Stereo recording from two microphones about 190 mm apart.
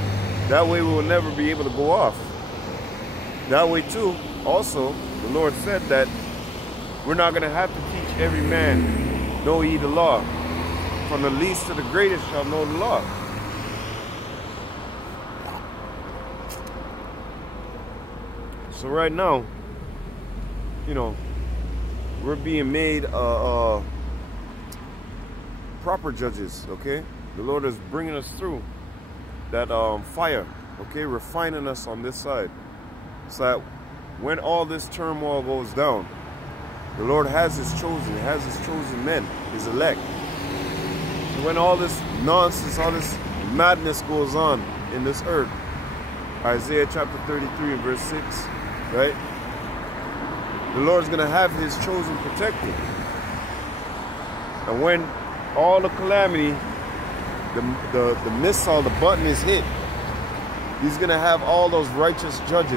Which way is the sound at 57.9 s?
15° right (ahead or behind).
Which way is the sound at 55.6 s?
5° right (ahead or behind).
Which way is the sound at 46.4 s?
15° right (ahead or behind).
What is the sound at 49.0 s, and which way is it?
Speech, 20° right (ahead or behind).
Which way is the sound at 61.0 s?
20° right (ahead or behind).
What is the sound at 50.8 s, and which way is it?
Speech, 20° right (ahead or behind).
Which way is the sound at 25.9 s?
15° right (ahead or behind).